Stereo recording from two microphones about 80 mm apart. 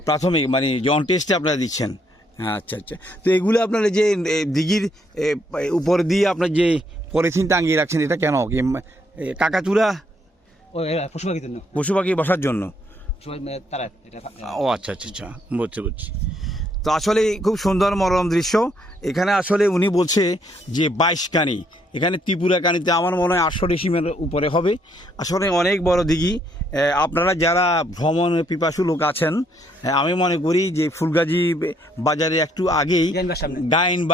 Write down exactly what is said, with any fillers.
প্রাথমিক মানে জন টেস্টে আপনারা দিচ্ছেন। আচ্ছা আচ্ছা, তো এগুলো আপনারা যে দিঘির উপর দিয়ে আপনার যে পলিথিন টাঙিয়ে রাখছেন, এটা কেন? কাকাতুরা পশু পাখির জন্য, পশু পাখি বসার জন্য। ও আচ্ছা আচ্ছা আচ্ছা, বুঝছি বুঝছি। তো আসলে খুব সুন্দর মনোরম দৃশ্য। এখানে আসলে উনি বলছে যে বাইশ কানি, এখানে ত্রিপুরা কানিতে আমার মনে হয় আটশো ডিসিমের উপরে হবে। আসলে অনেক বড় দিঘি। আপনারা যারা ভ্রমণ পিপাসু লোক আছেন, আমি মনে করি যে ফুলগাজী বাজারে একটু আগেই গাইন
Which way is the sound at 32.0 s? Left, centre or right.
Left.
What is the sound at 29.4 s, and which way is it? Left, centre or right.
Speech, left.